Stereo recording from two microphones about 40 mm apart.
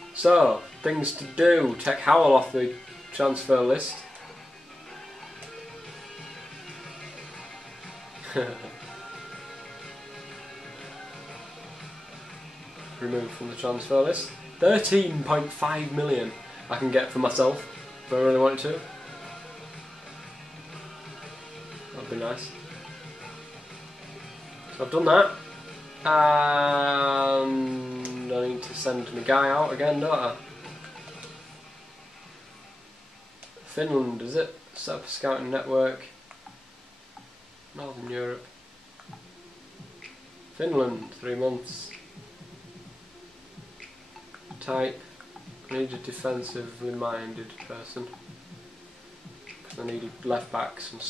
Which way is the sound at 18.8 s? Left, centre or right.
Centre.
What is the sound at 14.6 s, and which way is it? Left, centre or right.
Speech, right.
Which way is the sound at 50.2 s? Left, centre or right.
Centre.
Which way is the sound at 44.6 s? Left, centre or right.
Right.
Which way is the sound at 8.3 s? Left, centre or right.
Right.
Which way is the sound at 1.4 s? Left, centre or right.
Centre.